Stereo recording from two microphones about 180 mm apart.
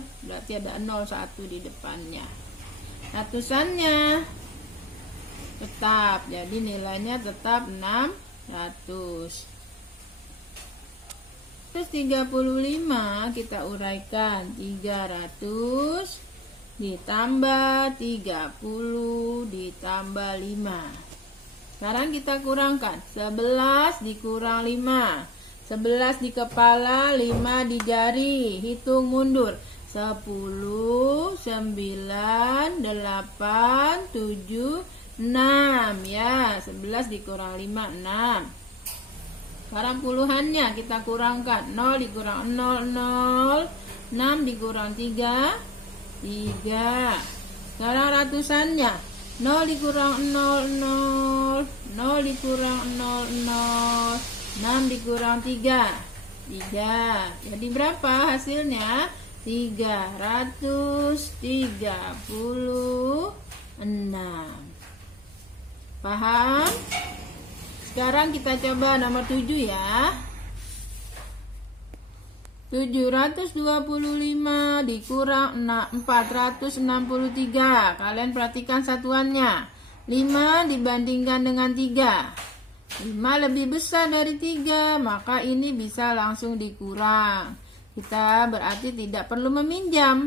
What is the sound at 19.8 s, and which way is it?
Speech, 35° left (ahead or behind).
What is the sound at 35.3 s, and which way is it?
A woman's voice, 30° left (ahead or behind).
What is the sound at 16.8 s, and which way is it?
Speech, 30° left (ahead or behind).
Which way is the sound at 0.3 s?
35° left (ahead or behind).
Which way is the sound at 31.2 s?
30° left (ahead or behind).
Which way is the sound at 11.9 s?
35° left (ahead or behind).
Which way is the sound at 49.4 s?
30° left (ahead or behind).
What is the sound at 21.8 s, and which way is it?
Speech, 30° left (ahead or behind).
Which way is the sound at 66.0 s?
30° left (ahead or behind).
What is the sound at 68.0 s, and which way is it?
A woman's voice, 30° left (ahead or behind).